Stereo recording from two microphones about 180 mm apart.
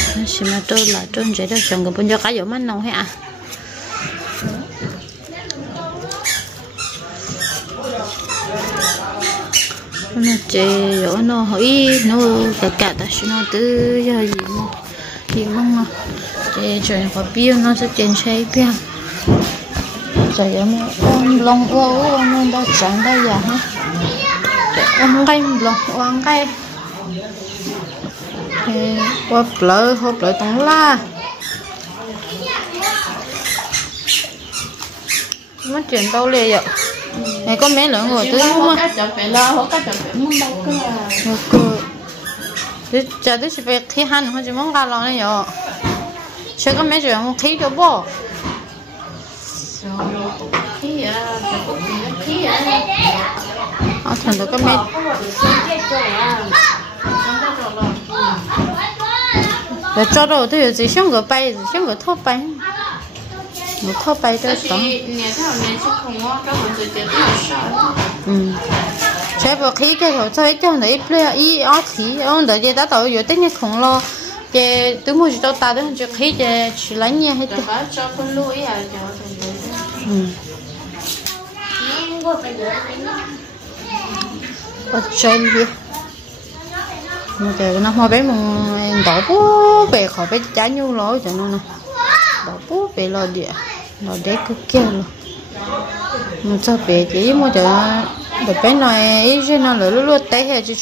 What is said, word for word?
xin mà tôi là trôn chế đó chồng cái bún cho cá dầu mắm nông hay à nó chế dầu nó hỏi nó cả cả ta xin nó từ giờ gì mà gì mong chế cho nó có biêu nó sẽ trên xe biêu rồi giờ mà ôm lông ô ôm nó chẳng đây giờ ha ôm cây lông ôm cây hộp lỡ hộp lỡ tông la mất chuyện đâu liền vậy này có mấy lượng rồi tới không á tới giờ tới sẽ phải thi hành hoặc chỉ mong cá lon này vậy sẽ có mấy chuyện không thi được bo à thằng đó có mấy để cho đồ thì chỉ xong cái bay chỉ xong cái thóc bay một thóc bay đó đó ừ chế bộ khí cái hồ chơi cho nó ít lên ít ở khí ông đợi giờ đã tàu rồi tính cái khổng lồ chế tôi mua cho ta đó cho khí chế chỉ lấy nha hết ừ ở trên đi mà cái nó hoa bé mình đổ bố về khỏi bé trái nhu lối cho nó nè đổ bố về lò địa lò đế cứ kêu luôn mình sao bé chỉ mua cho để bé này ý chứ nó lỡ lỡ té hay chứ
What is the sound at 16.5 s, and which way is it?
Speech, 25° left (ahead or behind).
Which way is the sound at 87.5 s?
15° left (ahead or behind).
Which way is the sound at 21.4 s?
20° left (ahead or behind).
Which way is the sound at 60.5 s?
10° left (ahead or behind).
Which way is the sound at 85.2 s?
15° left (ahead or behind).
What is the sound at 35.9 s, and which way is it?
A woman's voice, 20° left (ahead or behind).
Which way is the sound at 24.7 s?
10° left (ahead or behind).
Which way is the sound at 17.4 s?
10° left (ahead or behind).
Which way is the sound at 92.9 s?
15° left (ahead or behind).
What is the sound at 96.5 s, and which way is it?
A woman's voice, 15° left (ahead or behind).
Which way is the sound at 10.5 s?
5° left (ahead or behind).